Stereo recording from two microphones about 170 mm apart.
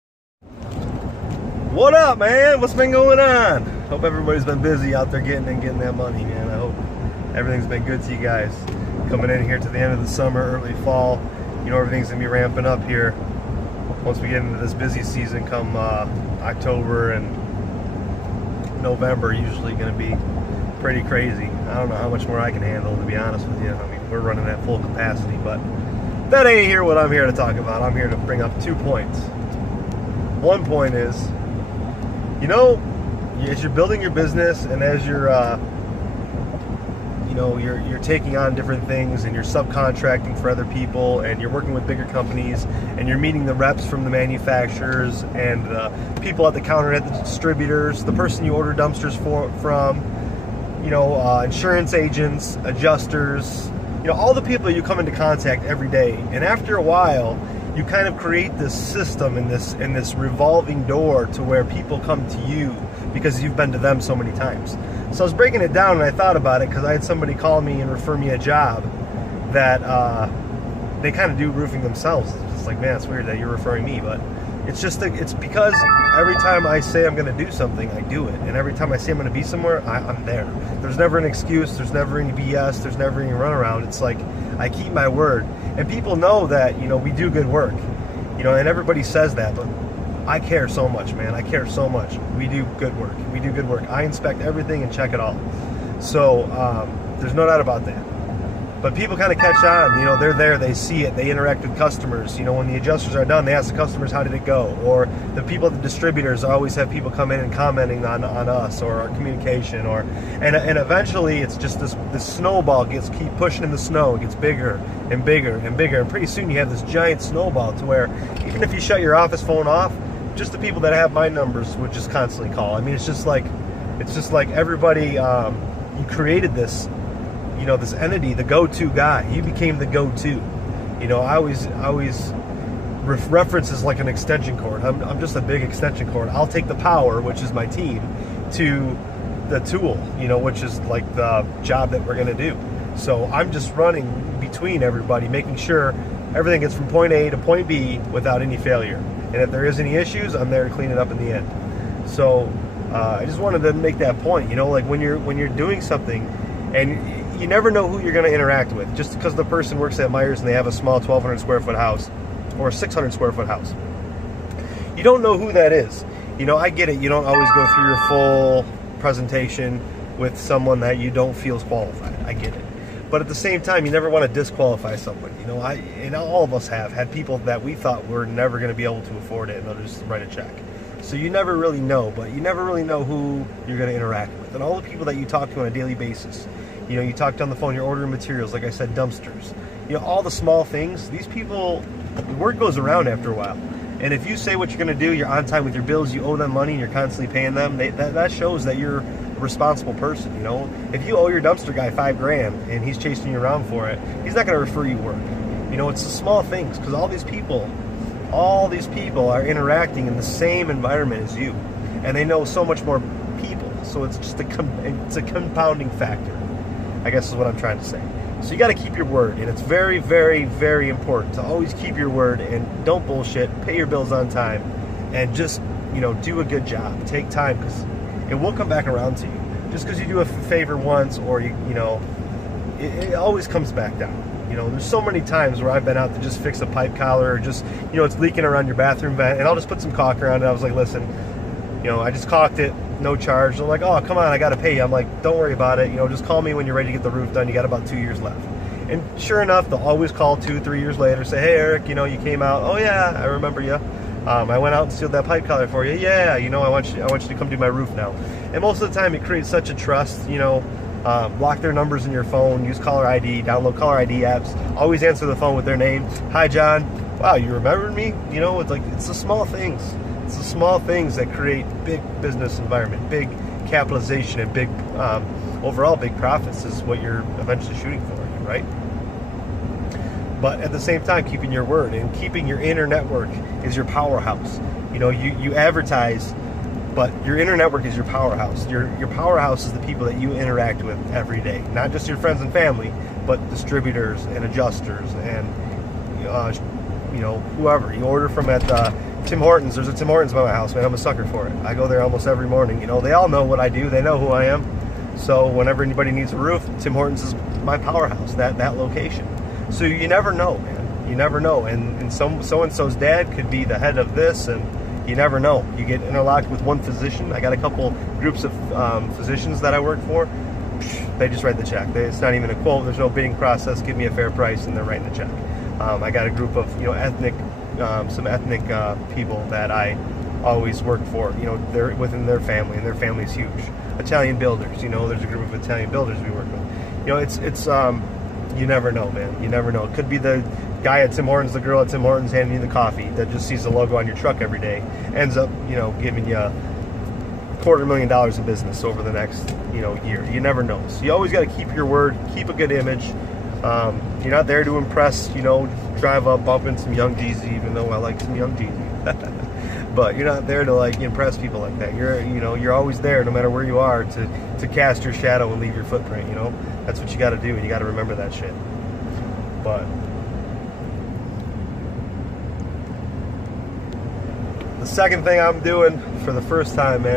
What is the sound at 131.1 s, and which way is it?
Speech, centre (ahead or behind).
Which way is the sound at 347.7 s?
5° left (ahead or behind).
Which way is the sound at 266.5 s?
Centre (ahead or behind).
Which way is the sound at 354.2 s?
10° left (ahead or behind).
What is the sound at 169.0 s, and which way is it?
Speech, centre (ahead or behind).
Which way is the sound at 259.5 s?
5° left (ahead or behind).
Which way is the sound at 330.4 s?
10° left (ahead or behind).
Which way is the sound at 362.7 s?
10° left (ahead or behind).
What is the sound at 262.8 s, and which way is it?
Speech, 5° left (ahead or behind).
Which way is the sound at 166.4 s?
Centre (ahead or behind).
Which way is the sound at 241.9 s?
Centre (ahead or behind).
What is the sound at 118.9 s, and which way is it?
Speech, 5° left (ahead or behind).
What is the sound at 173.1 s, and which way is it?
Speech, centre (ahead or behind).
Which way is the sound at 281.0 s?
Centre (ahead or behind).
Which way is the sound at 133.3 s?
5° left (ahead or behind).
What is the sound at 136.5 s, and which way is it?
Speech, 5° left (ahead or behind).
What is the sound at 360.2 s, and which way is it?
Speech, 5° left (ahead or behind).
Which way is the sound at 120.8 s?
5° left (ahead or behind).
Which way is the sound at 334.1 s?
5° left (ahead or behind).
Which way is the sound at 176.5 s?
Centre (ahead or behind).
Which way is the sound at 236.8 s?
Centre (ahead or behind).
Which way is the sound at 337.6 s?
5° left (ahead or behind).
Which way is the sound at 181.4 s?
Centre (ahead or behind).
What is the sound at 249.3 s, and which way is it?
Speech, 5° left (ahead or behind).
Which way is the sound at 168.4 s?
25° right (ahead or behind).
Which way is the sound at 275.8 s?
Centre (ahead or behind).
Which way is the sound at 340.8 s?
10° left (ahead or behind).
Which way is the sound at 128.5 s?
5° left (ahead or behind).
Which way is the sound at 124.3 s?
5° left (ahead or behind).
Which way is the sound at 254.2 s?
Centre (ahead or behind).